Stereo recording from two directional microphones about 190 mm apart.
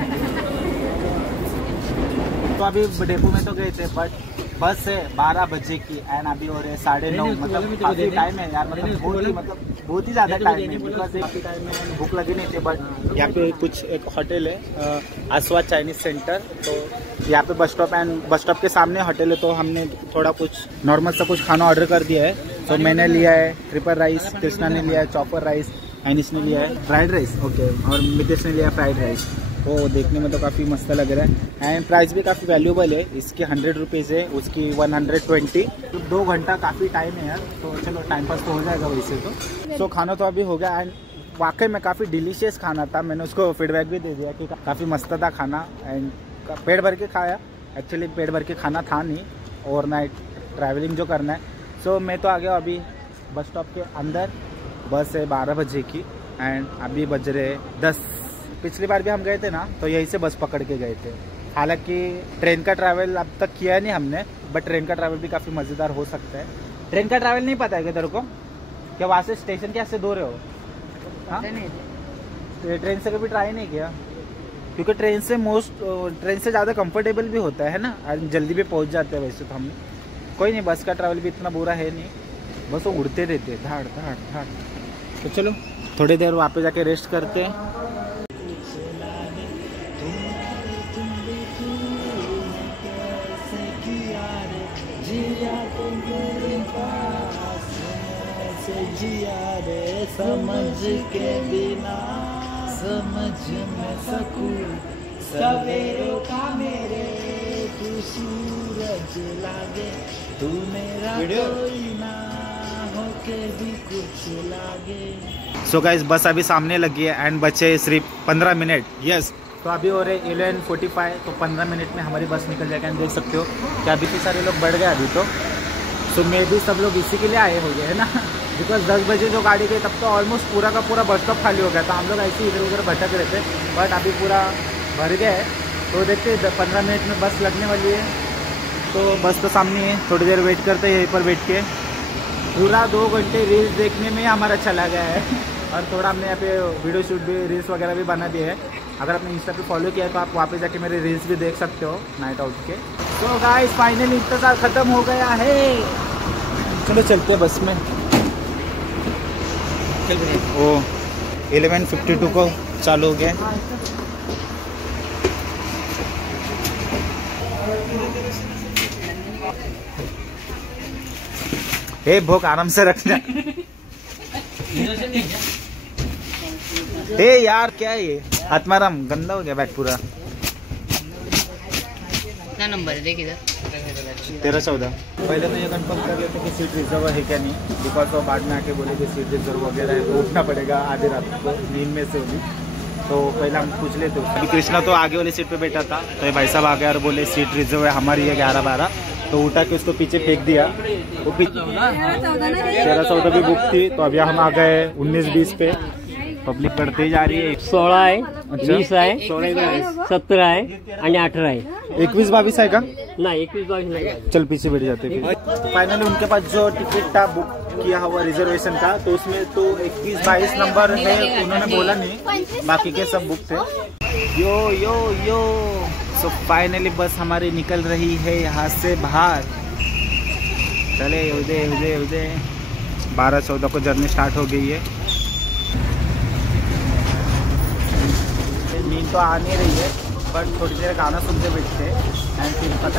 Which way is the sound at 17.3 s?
20° right (ahead or behind).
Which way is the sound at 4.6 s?
15° right (ahead or behind).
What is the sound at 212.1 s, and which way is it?
A man's voice, 20° right (ahead or behind).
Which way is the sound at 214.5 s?
20° right (ahead or behind).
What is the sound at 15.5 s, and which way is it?
Speech, 25° right (ahead or behind).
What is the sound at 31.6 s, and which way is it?
Speech, 20° right (ahead or behind).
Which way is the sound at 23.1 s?
15° right (ahead or behind).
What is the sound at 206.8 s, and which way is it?
Speech, 5° right (ahead or behind).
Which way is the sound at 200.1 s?
20° left (ahead or behind).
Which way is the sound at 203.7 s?
20° right (ahead or behind).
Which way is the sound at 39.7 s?
25° right (ahead or behind).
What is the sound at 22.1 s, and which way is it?
Speech, 35° right (ahead or behind).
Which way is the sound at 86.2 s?
20° right (ahead or behind).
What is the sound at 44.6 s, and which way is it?
Speech, 15° right (ahead or behind).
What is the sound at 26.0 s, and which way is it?
Speech, 30° right (ahead or behind).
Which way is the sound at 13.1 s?
45° right (ahead or behind).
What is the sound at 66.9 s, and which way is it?
A man's voice, 5° right (ahead or behind).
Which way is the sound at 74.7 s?
5° right (ahead or behind).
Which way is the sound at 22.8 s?
25° right (ahead or behind).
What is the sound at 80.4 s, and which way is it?
Speech, 10° right (ahead or behind).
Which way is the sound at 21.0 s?
10° right (ahead or behind).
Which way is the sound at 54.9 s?
15° right (ahead or behind).